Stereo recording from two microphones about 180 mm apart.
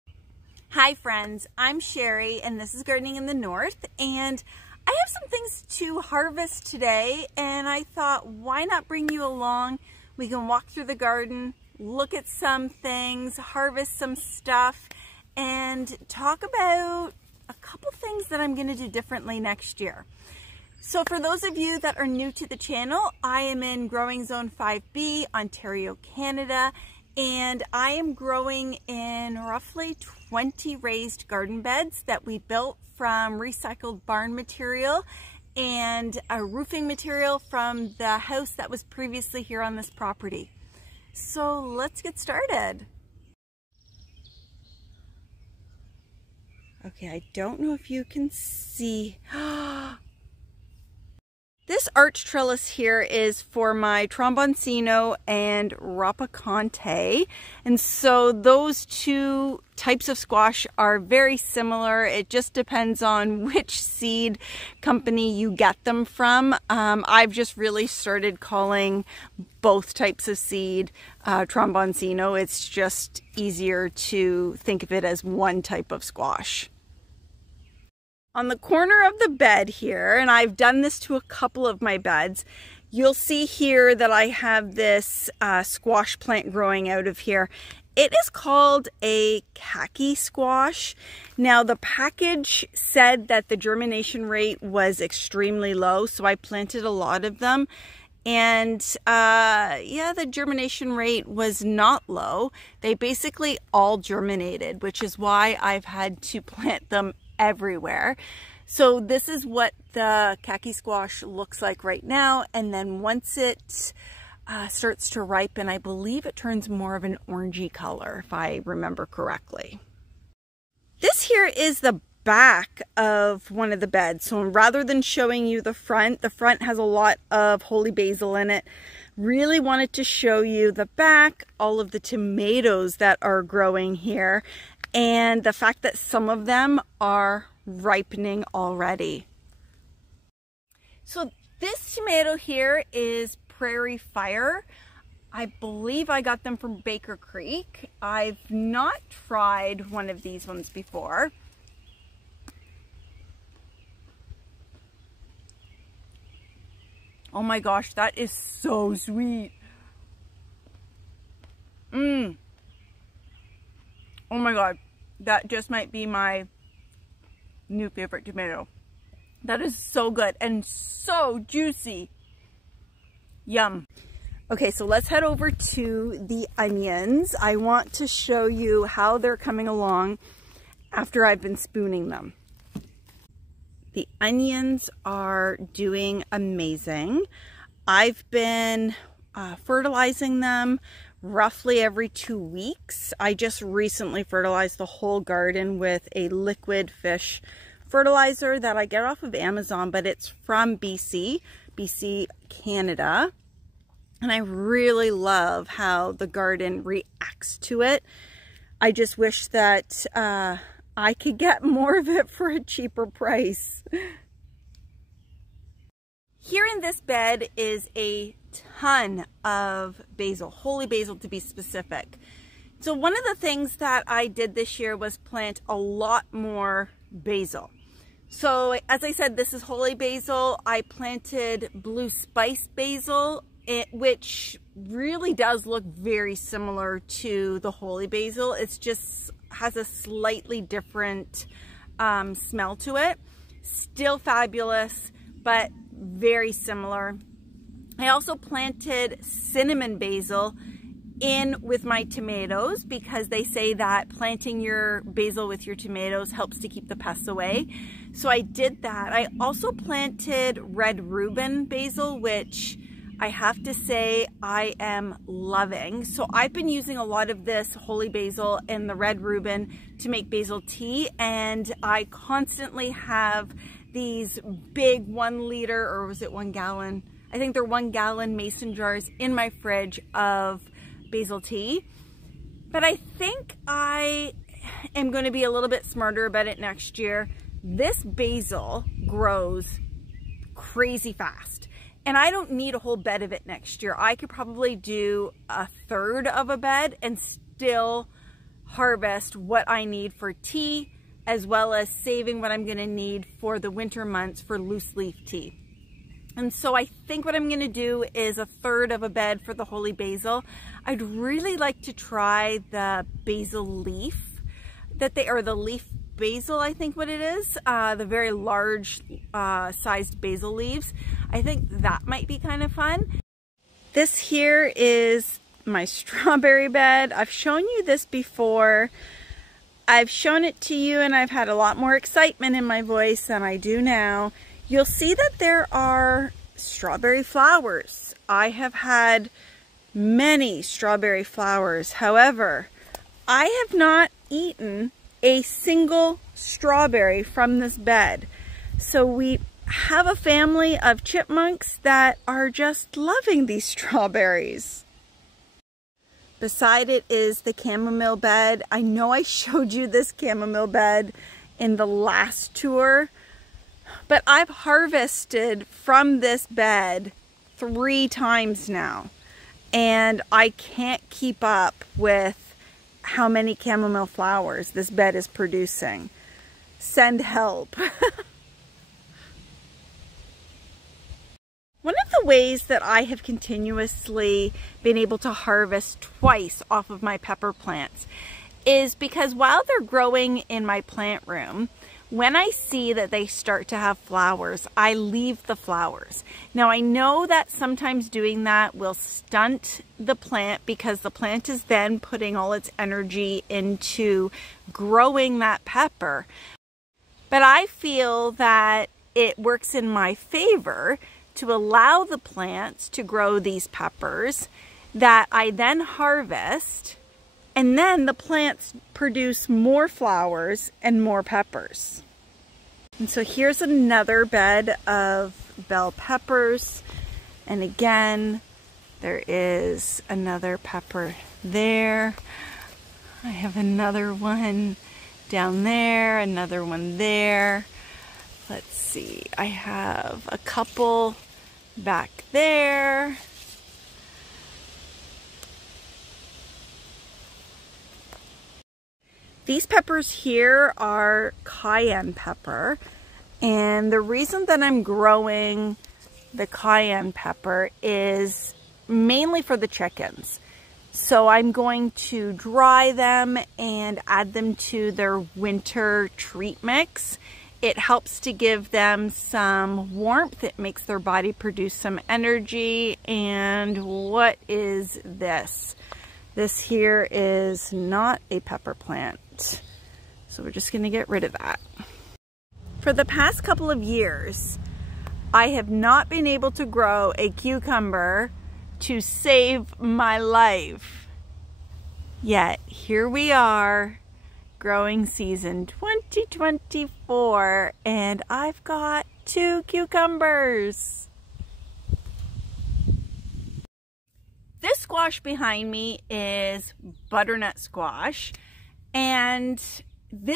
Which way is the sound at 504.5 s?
10° left (ahead or behind).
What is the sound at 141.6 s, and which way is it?
Speech, 5° left (ahead or behind).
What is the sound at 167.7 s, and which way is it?
A woman's voice, 10° left (ahead or behind).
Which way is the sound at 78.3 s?
Centre (ahead or behind).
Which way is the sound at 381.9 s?
5° right (ahead or behind).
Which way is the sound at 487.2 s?
15° right (ahead or behind).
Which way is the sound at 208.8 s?
15° right (ahead or behind).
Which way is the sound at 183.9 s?
10° right (ahead or behind).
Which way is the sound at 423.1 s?
10° right (ahead or behind).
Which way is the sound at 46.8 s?
Centre (ahead or behind).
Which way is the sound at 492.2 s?
Centre (ahead or behind).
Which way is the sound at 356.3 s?
20° right (ahead or behind).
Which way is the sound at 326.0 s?
5° right (ahead or behind).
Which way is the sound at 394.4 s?
5° right (ahead or behind).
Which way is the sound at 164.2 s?
10° left (ahead or behind).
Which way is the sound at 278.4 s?
10° left (ahead or behind).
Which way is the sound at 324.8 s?
5° right (ahead or behind).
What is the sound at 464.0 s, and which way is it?
A woman's voice, 15° right (ahead or behind).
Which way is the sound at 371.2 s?
5° right (ahead or behind).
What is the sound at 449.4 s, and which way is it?
Speech, 10° right (ahead or behind).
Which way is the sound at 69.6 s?
5° right (ahead or behind).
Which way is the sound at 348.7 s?
10° right (ahead or behind).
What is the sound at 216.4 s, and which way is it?
A woman's voice, 10° left (ahead or behind).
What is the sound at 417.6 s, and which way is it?
Speech, 5° right (ahead or behind).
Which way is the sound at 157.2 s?
10° left (ahead or behind).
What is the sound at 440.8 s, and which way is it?
Speech, centre (ahead or behind).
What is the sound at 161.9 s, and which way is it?
Speech, 5° left (ahead or behind).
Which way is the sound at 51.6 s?
Centre (ahead or behind).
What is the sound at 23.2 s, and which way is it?
A woman's voice, 10° right (ahead or behind).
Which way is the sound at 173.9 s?
15° right (ahead or behind).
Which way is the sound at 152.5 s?
10° left (ahead or behind).